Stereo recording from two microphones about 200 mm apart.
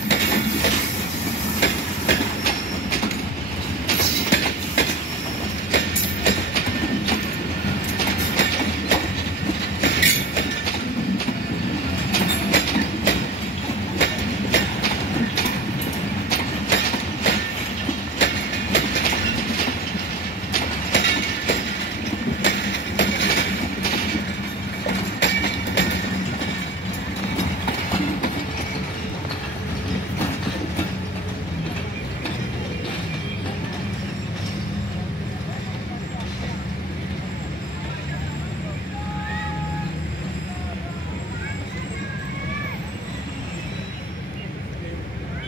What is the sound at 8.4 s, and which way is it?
Train, 65° left (ahead or behind).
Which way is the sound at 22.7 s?
65° left (ahead or behind).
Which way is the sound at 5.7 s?
65° left (ahead or behind).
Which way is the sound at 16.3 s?
60° left (ahead or behind).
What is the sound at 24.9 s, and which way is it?
Train, 65° left (ahead or behind).